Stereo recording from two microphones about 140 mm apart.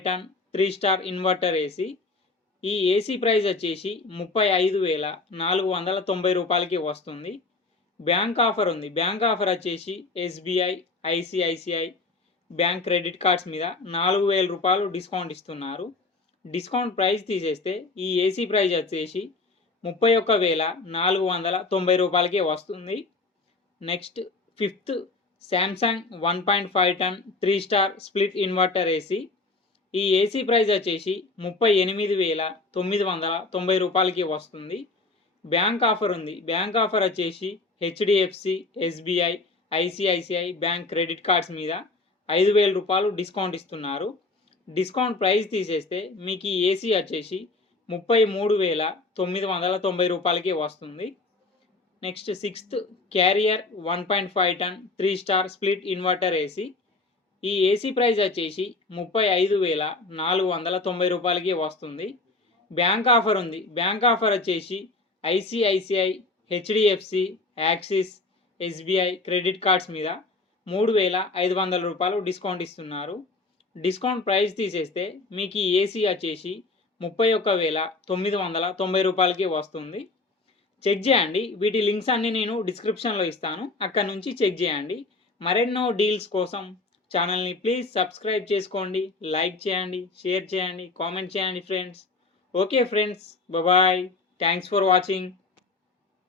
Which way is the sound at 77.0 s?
45° left (ahead or behind).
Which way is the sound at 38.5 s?
45° left (ahead or behind).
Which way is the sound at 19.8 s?
45° left (ahead or behind).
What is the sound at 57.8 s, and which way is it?
Speech, 45° left (ahead or behind).